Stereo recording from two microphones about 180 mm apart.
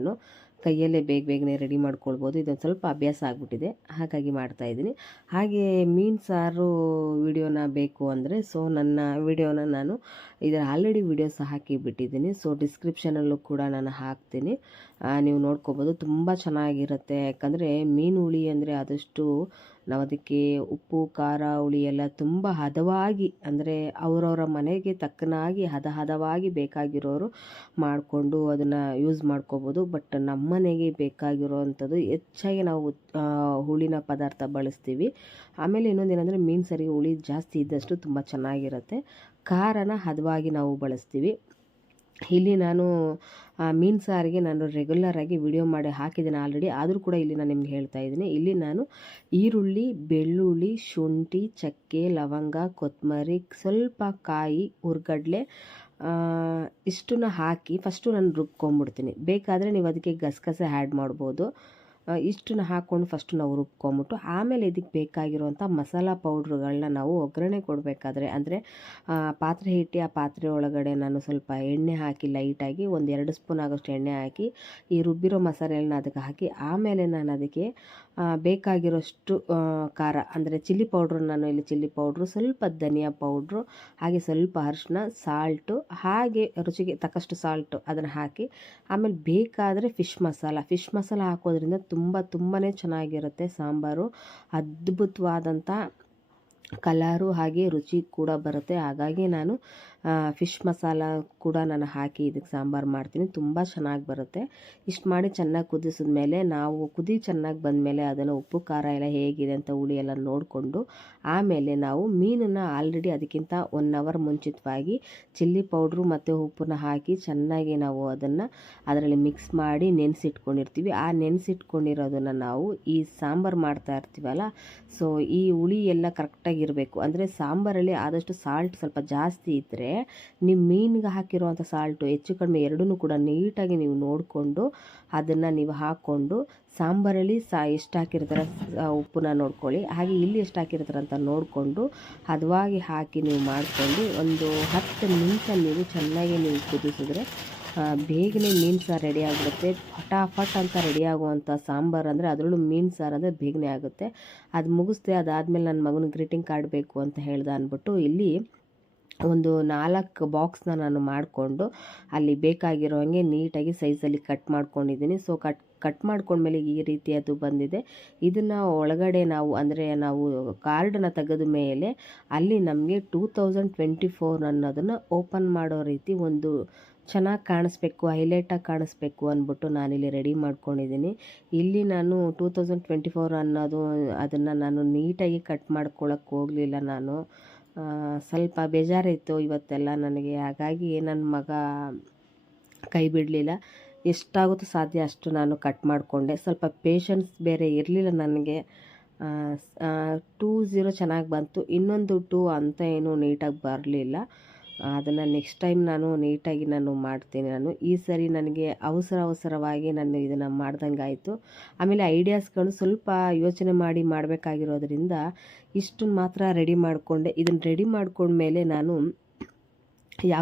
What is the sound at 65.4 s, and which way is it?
Speech, 20° right (ahead or behind).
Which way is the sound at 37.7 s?
5° right (ahead or behind).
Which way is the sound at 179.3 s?
20° right (ahead or behind).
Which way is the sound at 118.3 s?
5° right (ahead or behind).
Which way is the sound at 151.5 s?
10° right (ahead or behind).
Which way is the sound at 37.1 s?
25° right (ahead or behind).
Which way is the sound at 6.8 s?
30° right (ahead or behind).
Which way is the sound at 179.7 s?
5° right (ahead or behind).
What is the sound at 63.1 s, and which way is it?
Speech, 20° right (ahead or behind).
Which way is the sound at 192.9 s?
5° right (ahead or behind).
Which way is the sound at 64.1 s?
5° right (ahead or behind).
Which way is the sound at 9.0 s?
Centre (ahead or behind).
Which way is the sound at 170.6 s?
5° right (ahead or behind).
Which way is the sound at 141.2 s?
25° right (ahead or behind).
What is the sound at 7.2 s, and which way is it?
Speech, 10° right (ahead or behind).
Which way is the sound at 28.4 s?
20° right (ahead or behind).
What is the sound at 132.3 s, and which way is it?
Speech, 10° right (ahead or behind).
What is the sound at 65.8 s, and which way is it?
A woman's voice, 5° right (ahead or behind).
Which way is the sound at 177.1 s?
5° right (ahead or behind).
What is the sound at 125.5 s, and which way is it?
Speech, 10° right (ahead or behind).